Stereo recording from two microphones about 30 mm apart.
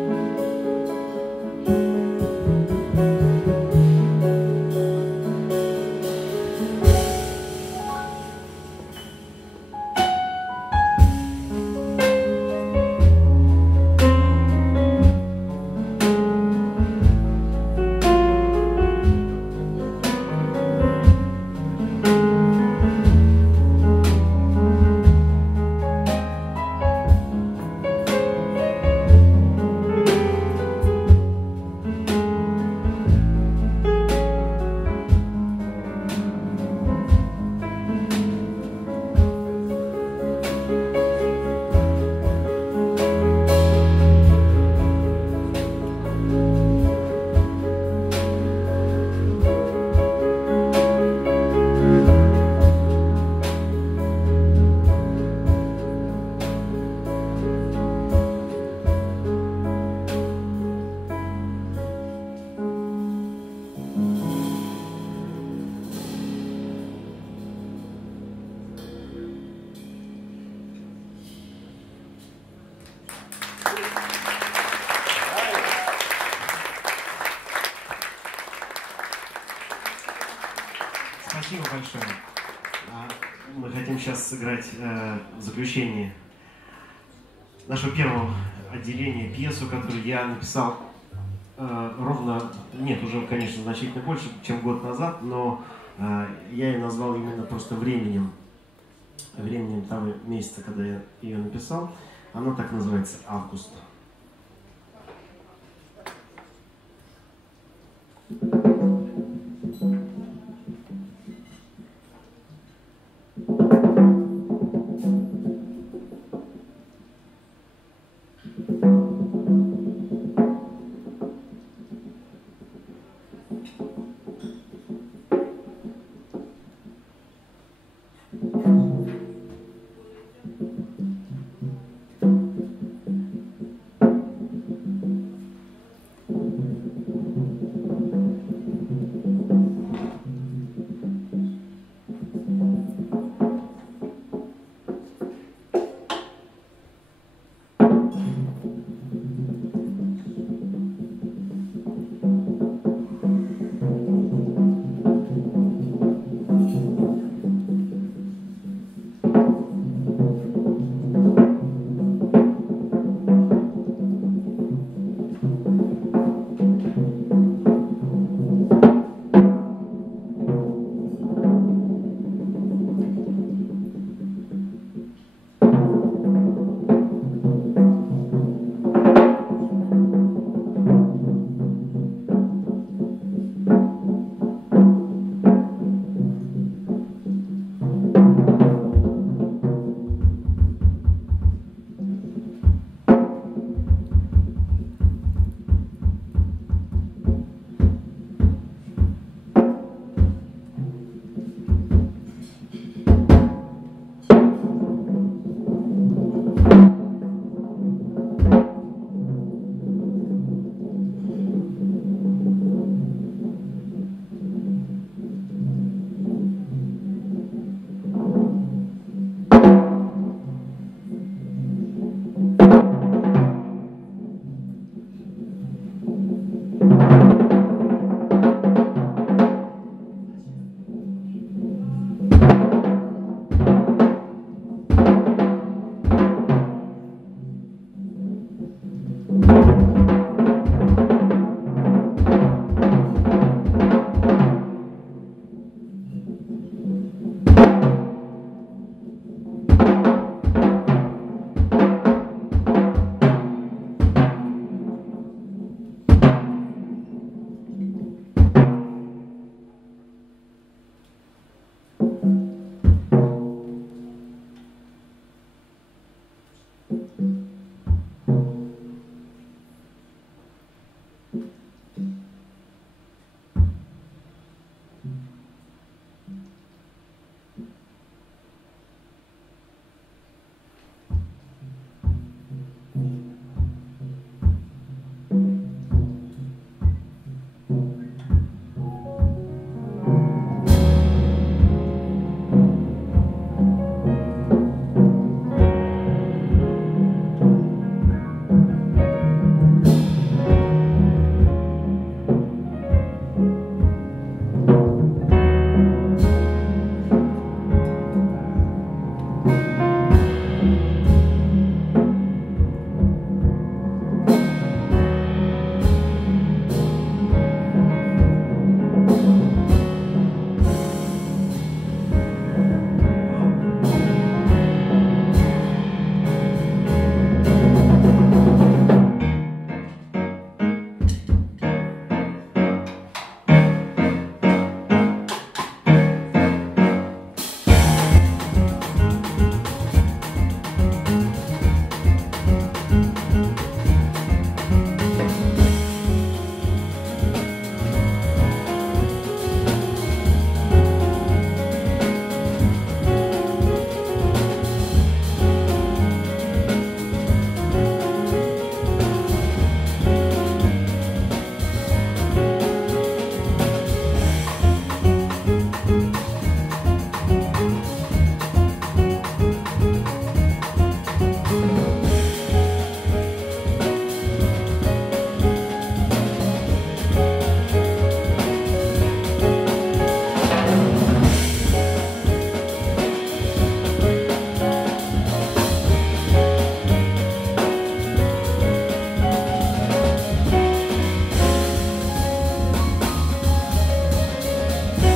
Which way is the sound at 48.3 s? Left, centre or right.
Centre.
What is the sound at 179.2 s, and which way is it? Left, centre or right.
Drum, centre.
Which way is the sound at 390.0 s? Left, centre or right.
Centre.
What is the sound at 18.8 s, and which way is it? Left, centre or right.
Music, centre.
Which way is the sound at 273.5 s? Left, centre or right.
Right.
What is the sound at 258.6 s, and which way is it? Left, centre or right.
Music, centre.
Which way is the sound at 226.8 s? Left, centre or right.
Centre.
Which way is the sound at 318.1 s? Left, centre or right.
Centre.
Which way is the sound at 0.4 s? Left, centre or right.
Centre.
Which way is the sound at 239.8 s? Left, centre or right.
Centre.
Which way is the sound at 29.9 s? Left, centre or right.
Centre.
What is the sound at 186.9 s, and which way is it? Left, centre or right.
Music, left.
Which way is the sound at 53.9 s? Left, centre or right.
Centre.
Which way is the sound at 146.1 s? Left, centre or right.
Right.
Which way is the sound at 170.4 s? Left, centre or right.
Centre.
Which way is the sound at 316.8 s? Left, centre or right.
Right.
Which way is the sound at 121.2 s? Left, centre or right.
Centre.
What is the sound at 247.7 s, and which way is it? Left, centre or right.
Music, right.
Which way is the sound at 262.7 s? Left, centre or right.
Centre.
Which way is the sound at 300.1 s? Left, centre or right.
Right.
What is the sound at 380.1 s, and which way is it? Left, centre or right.
Music, centre.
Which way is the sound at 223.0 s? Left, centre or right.
Centre.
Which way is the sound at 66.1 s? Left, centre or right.
Centre.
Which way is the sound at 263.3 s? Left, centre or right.
Centre.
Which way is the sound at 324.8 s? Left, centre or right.
Centre.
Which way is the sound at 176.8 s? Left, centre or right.
Centre.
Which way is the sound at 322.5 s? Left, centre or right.
Right.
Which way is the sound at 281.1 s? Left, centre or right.
Left.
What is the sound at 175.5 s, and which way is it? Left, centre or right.
Music, centre.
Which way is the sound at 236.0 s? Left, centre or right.
Centre.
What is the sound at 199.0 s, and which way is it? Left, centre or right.
Music, centre.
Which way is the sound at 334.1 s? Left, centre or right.
Centre.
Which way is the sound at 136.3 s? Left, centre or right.
Centre.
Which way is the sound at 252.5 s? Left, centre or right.
Centre.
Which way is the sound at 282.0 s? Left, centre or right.
Centre.